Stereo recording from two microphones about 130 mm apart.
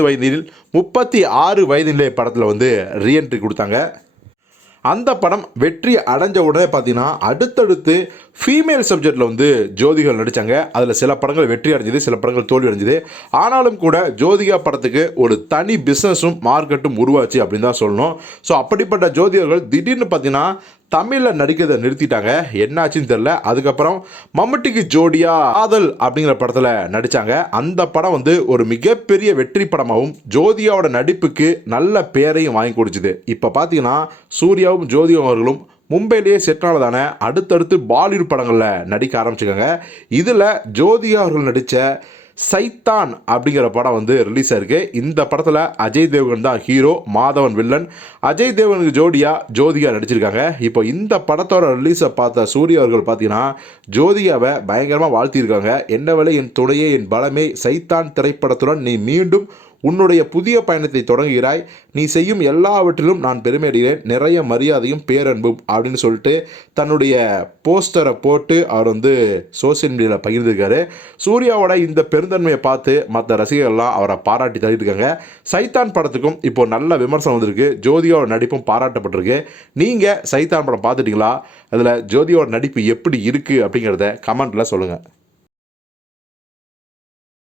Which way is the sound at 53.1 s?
15° right (ahead or behind).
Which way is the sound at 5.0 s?
10° right (ahead or behind).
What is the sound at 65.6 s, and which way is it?
Speech, 30° right (ahead or behind).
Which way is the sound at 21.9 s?
10° right (ahead or behind).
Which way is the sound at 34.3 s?
10° right (ahead or behind).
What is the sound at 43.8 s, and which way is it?
Speech, 15° right (ahead or behind).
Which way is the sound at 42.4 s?
15° right (ahead or behind).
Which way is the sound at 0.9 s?
10° right (ahead or behind).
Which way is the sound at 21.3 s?
25° right (ahead or behind).